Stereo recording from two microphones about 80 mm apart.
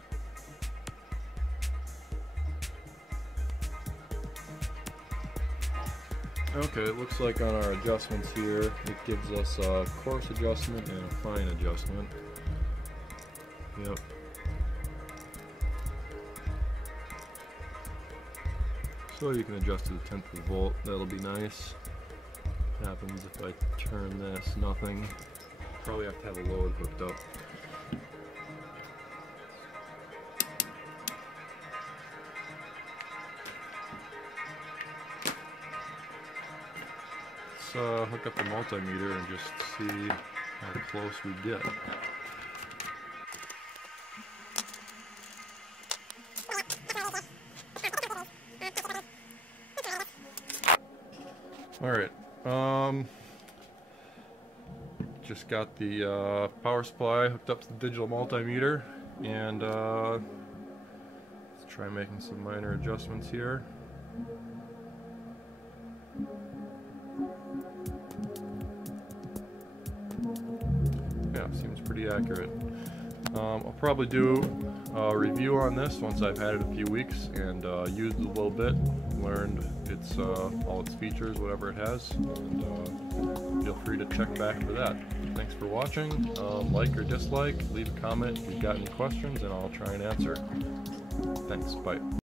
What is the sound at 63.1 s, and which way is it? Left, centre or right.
Speech, centre.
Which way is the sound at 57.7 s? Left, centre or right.
Centre.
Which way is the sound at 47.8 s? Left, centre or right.
Centre.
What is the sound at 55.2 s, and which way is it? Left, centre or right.
Speech, centre.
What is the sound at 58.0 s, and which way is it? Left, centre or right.
Speech, left.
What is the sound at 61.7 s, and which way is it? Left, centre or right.
Speech, centre.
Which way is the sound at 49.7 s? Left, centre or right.
Centre.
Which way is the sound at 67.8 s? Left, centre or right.
Centre.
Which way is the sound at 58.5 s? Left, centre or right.
Centre.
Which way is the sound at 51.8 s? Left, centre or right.
Centre.